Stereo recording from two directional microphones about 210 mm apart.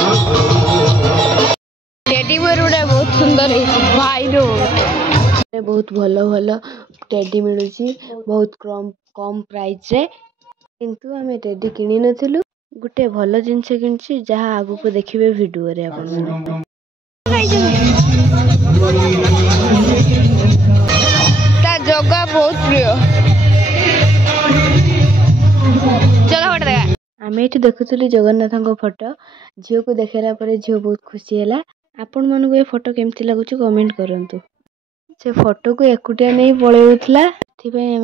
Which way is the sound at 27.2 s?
35° right (ahead or behind).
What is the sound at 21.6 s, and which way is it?
Music, 15° left (ahead or behind).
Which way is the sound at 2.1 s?
10° left (ahead or behind).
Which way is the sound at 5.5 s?
30° right (ahead or behind).